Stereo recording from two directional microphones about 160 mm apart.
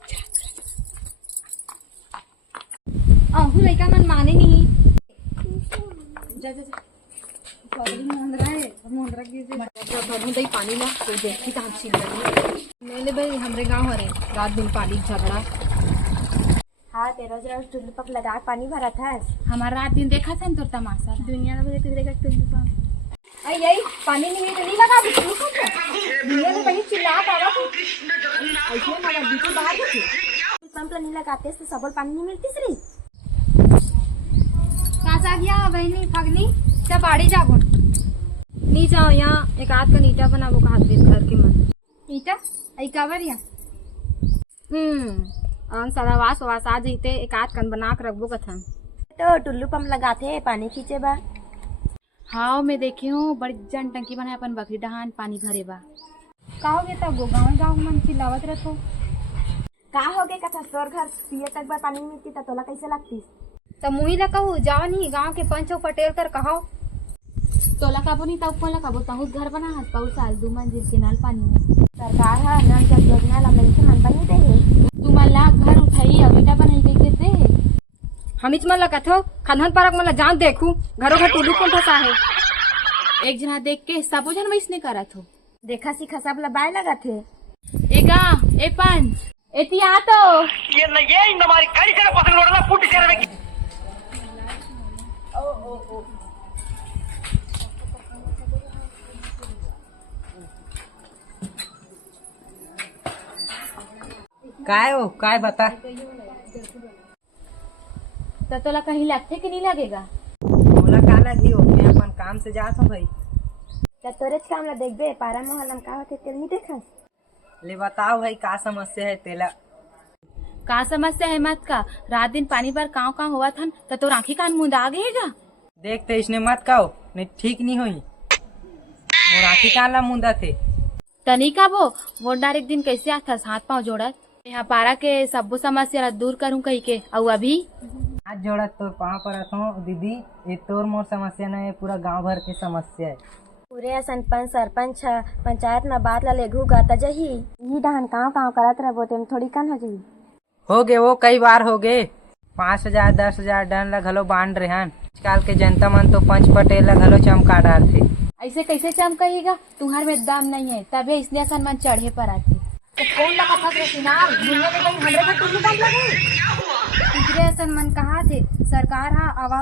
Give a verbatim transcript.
Oh, hulay ka man mana ni. जा जा जा पानी मंद रहा है मंद रख दीजिए बाबू दही पानी ला तो देखी तो अच्छी लगी मेले भाई हमरे गांव हरे रात दिन पानी झगड़ा। हाँ तेरा रोज टुल्लू पंप लगा पानी भरा था हमारा रात दिन देखा था तो तमाशा दुनिया में देखा टुल्लू पंप आई आई पानी नहीं तो नहीं लगा टुल्लू पंप दुनिया में कहीं चिल्ला पावा ऐसे हमारा बीच बाहर थे पंप नहीं लगाते तो सबल पानी नहीं मिलती सरी कहाँ गया बहनी फगनी क्या बाड़ी जाबो नहीं जाओ यहाँ एक हाथ का नीटा बनाबो का हाथ बेच घर के मन ईटा आई काबर या हम्म आन सारा वास वास आ जइते एक हाथ कन बना के रखबो कथन तो टुल्लू पंप लगाते पानी खींचे बा। हाँ मैं देखी हूँ बड़ी जन टंकी बनाए अपन बकरी डहान पानी भरे बा का हो गया तब गाँव गाँव मन चिल्लावत रहो का हो गया कथा तोर घर पिए तक बार पानी मिलती तो तोला कैसे लगती तो मुही ला कहू जाओ नहीं गांव के पंचो पटेल कर कहो तोला कबो नहीं तब कोला कबो तहु घर बना हस पाउ साल दू मंजिल के नाल पानी में सरकार है नल जब योजना ला मिलके मन बनी दे है तू मन ला घर उठाई और बेटा बनाई दे दे है हम इच मन ला कथो खनहन परक मन ला जान देखू घरो घर टुल्लू पंप फसा है एक जना देख के सबो जन वैसने करत हो देखा सी खसाब ला बाय लगा थे एगा ए पंच एतिया तो ये न ये इन हमारी कड़ी कर पसंद लोड़ला फुट से रे ओ ओ ओ काय हो काय बता तो तोला कहीं लगते कि नहीं लगेगा बोला का लगी हो मैं अपन काम से जात हूं भाई क्या तोरे काम ला देखबे पारा मोहल्ला में का होते तेल नहीं देखस ले बताओ भाई का समस्या है तेला का समस्या है मत का रात दिन पानी पर काव काव हुआ था तो तो आंखी कान मुंह आ गएगा देखते इसने मत कहो नहीं ठीक नहीं हुई मोर आंखी कान ला मुंदा थे तनी का वो वो डायरेक्ट दिन कैसे आता हाथ पांव जोड़त यहाँ पारा के सबो समस्या दूर करूँ कही के और अभी हाथ जोड़त तोर पाँव पर दीदी ये तोर मोर समस्या न है पूरा गाँव भर की समस्या है पूरे सरपंच सरपंच पंचायत में बात ला लेघू गाता जही यही धान काव काव करत रहो तेम थोड़ी कन हो जाही हो गए वो कई बार हो गए पाँच हजार दस हजार डन ला घलो बांध रहे हैं आजकल के जनता मन तो पंच पटेल ला घलो चमका डाल थे ऐसे कैसे चमकाएगा तुम्हारे में दम नहीं है तभी इसलिए सन मन चढ़े पर आते तो कौन लगा फंस रही ना दुनिया में कहीं हमारे घर टुल्लू पंप लगे इसलिए सन मन कहा थे सरकार हाँ आवाज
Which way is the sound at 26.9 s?
75° right (ahead or behind).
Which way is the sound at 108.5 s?
20° left (ahead or behind).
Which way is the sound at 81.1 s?
75° right (ahead or behind).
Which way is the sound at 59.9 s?
20° left (ahead or behind).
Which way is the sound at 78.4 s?
10° left (ahead or behind).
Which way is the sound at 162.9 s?
70° right (ahead or behind).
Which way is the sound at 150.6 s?
Centre (ahead or behind).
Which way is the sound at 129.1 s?
90° right.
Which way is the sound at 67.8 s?
25° left (ahead or behind).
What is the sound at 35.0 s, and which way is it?
Speech, 5° left (ahead or behind).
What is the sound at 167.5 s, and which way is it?
A woman's voice, 10° right (ahead or behind).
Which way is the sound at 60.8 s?
10° left (ahead or behind).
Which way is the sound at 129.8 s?
Centre (ahead or behind).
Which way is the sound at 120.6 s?
10° left (ahead or behind).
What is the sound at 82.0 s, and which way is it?
Fowl, 75° right (ahead or behind).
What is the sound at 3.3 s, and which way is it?
Speech, centre (ahead or behind).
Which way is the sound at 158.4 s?
20° left (ahead or behind).